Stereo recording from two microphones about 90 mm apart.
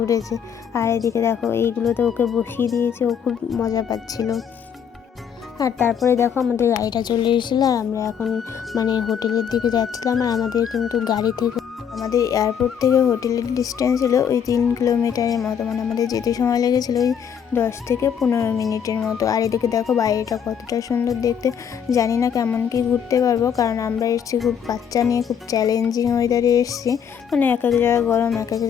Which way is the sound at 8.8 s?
45° left (ahead or behind).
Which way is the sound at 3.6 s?
40° left (ahead or behind).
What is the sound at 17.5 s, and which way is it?
A woman's voice, 30° left (ahead or behind).